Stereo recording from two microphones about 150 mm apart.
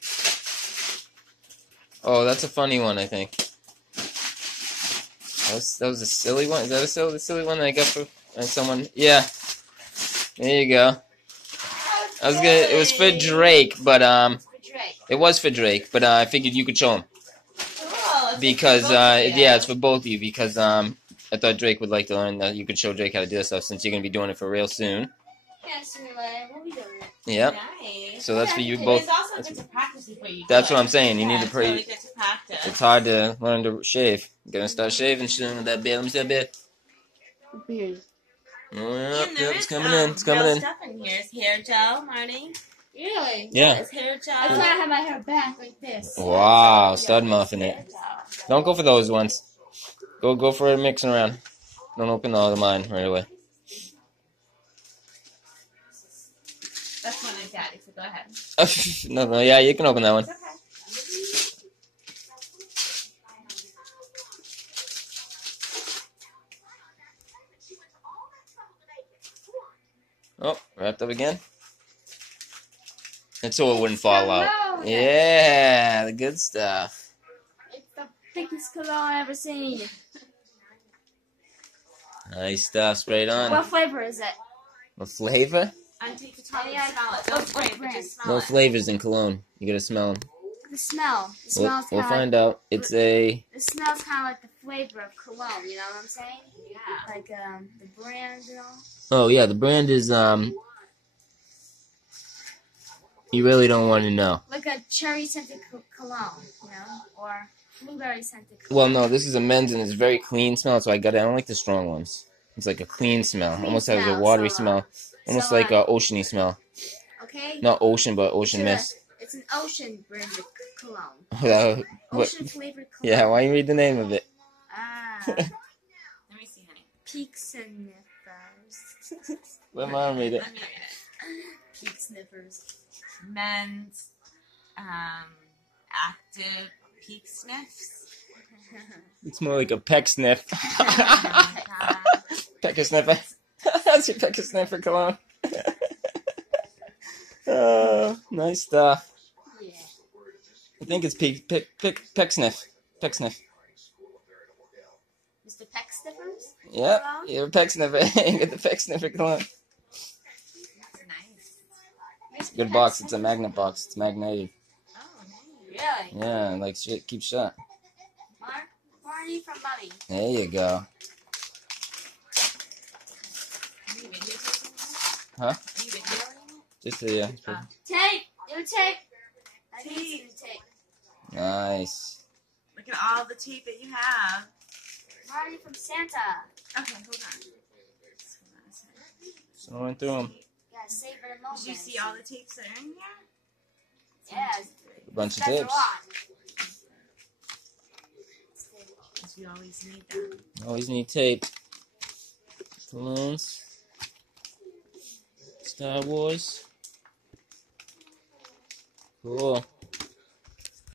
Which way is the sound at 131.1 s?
10° left (ahead or behind).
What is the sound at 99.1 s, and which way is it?
Speech, 30° right (ahead or behind).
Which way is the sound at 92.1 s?
50° right (ahead or behind).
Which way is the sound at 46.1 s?
50° right (ahead or behind).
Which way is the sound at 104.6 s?
10° left (ahead or behind).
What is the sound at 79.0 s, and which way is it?
Speech, 15° right (ahead or behind).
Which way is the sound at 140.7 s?
30° right (ahead or behind).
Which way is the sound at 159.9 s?
30° right (ahead or behind).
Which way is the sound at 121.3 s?
45° right (ahead or behind).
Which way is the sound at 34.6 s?
Centre (ahead or behind).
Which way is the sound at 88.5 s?
85° right.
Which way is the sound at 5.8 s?
Centre (ahead or behind).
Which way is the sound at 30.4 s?
5° right (ahead or behind).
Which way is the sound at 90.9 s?
Centre (ahead or behind).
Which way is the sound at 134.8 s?
10° right (ahead or behind).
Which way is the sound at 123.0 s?
45° right (ahead or behind).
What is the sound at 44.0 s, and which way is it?
Speech, 40° right (ahead or behind).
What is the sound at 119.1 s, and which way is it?
Speech, 10° left (ahead or behind).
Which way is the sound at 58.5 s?
50° right (ahead or behind).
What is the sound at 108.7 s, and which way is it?
Speech, 30° right (ahead or behind).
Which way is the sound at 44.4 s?
55° right (ahead or behind).